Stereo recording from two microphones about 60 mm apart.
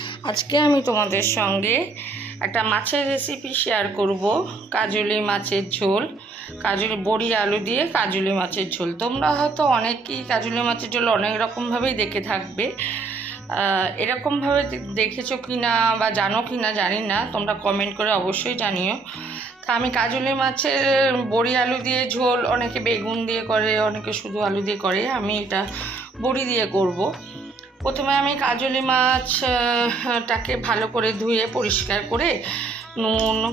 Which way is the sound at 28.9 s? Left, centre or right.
Left.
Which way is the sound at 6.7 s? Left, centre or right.
Left.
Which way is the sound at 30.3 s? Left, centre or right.
Centre.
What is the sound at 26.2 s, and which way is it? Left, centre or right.
Speech, left.